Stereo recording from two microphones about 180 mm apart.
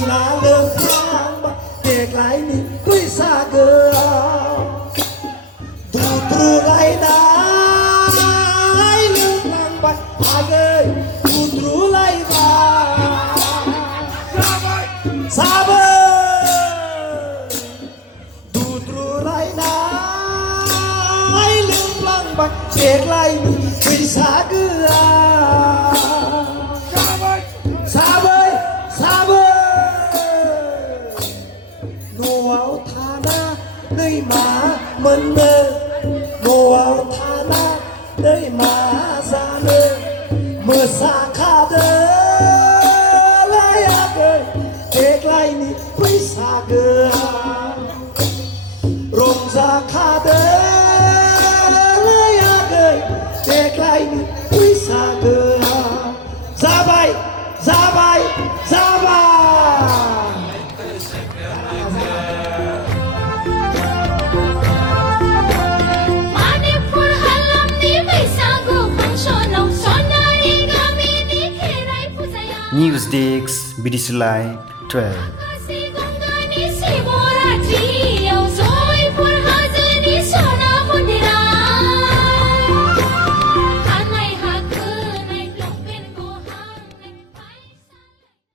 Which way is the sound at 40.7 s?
45° left (ahead or behind).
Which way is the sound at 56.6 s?
40° left (ahead or behind).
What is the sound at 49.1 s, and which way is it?
Music, 40° left (ahead or behind).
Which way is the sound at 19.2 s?
20° right (ahead or behind).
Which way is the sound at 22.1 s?
30° right (ahead or behind).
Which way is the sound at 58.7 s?
50° left (ahead or behind).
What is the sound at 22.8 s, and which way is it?
Music, centre (ahead or behind).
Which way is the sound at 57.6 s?
40° left (ahead or behind).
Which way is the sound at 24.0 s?
45° left (ahead or behind).